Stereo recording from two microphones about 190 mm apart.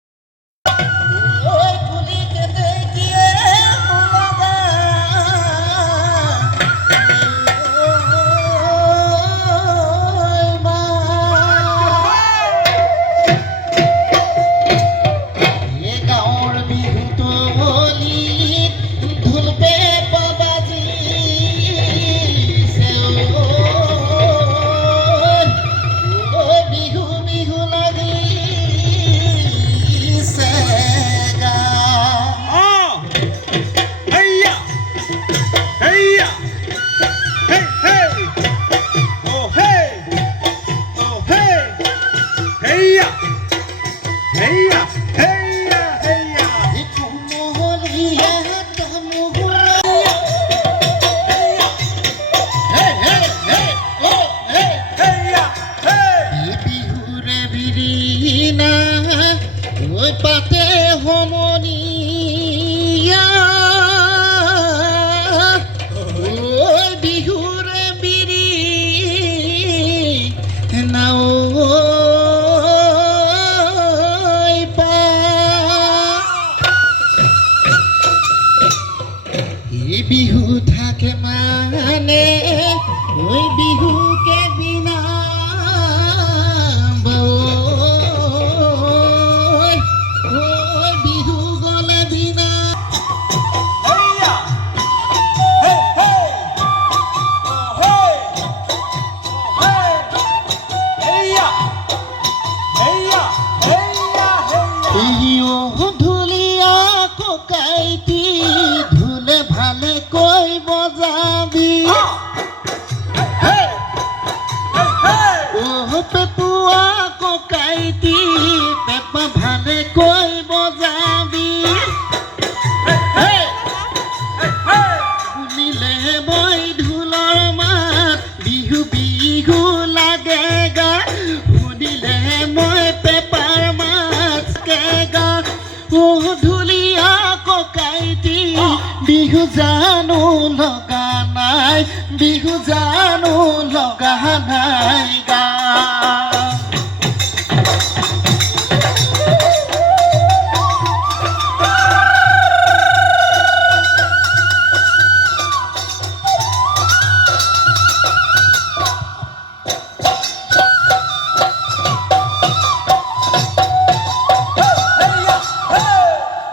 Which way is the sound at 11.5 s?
45° left (ahead or behind).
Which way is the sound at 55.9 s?
70° left (ahead or behind).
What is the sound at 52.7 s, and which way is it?
Music, 55° left (ahead or behind).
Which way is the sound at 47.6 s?
45° left (ahead or behind).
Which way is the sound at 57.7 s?
80° left.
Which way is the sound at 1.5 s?
40° left (ahead or behind).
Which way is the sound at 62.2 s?
80° left.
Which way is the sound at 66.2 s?
75° left (ahead or behind).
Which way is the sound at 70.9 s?
75° left (ahead or behind).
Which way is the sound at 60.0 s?
75° left (ahead or behind).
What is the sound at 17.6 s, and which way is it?
Music, 30° right (ahead or behind).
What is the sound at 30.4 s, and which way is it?
Music, 55° left (ahead or behind).